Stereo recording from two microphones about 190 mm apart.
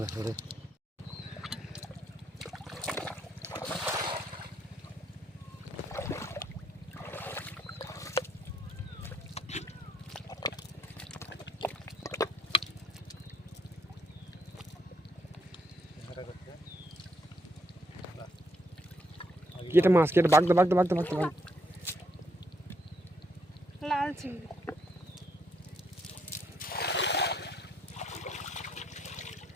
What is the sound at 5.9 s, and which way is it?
Boat, 15° left (ahead or behind).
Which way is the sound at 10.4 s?
20° left (ahead or behind).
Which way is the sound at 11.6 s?
25° left (ahead or behind).